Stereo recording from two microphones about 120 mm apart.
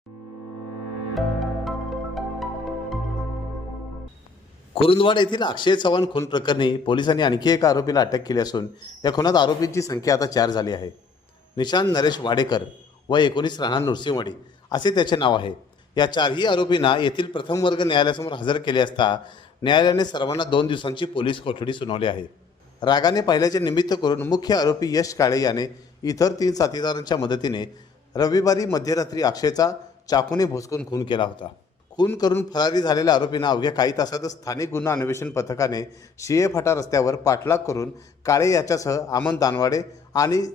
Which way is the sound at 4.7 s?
50° left (ahead or behind).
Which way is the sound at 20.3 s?
40° left (ahead or behind).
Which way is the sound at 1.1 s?
Centre (ahead or behind).